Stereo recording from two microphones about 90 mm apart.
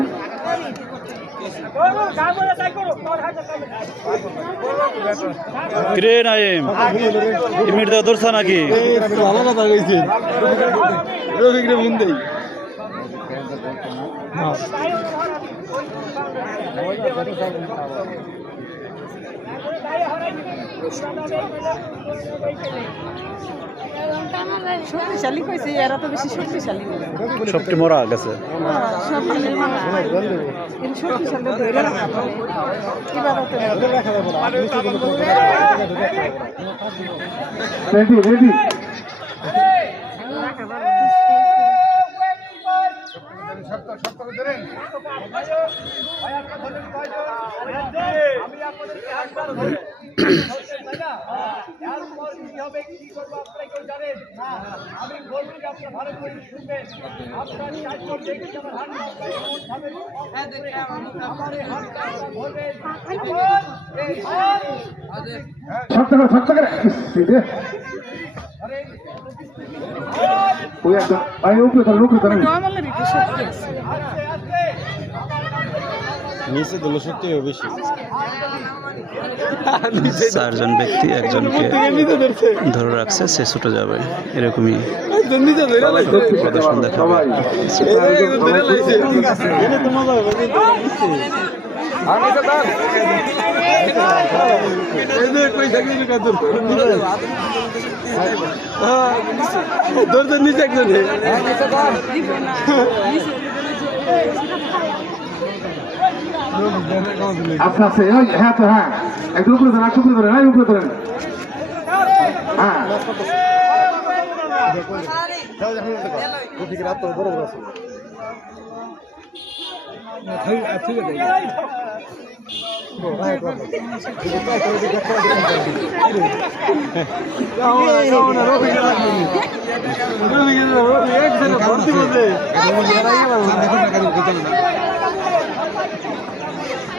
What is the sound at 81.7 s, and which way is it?
Speech, 50° left (ahead or behind).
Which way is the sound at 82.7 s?
70° right (ahead or behind).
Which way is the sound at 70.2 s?
55° left (ahead or behind).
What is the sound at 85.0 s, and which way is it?
Speech, 45° left (ahead or behind).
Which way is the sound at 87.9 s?
50° left (ahead or behind).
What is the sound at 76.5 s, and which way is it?
Speech, 65° left (ahead or behind).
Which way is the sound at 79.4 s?
45° left (ahead or behind).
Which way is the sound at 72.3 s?
10° left (ahead or behind).